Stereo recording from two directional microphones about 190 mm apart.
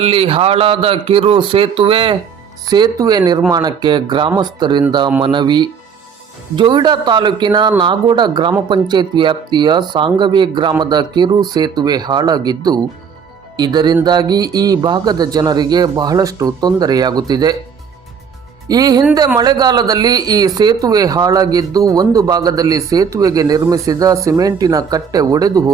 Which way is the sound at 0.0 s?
30° right (ahead or behind).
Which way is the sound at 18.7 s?
20° right (ahead or behind).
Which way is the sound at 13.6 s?
20° right (ahead or behind).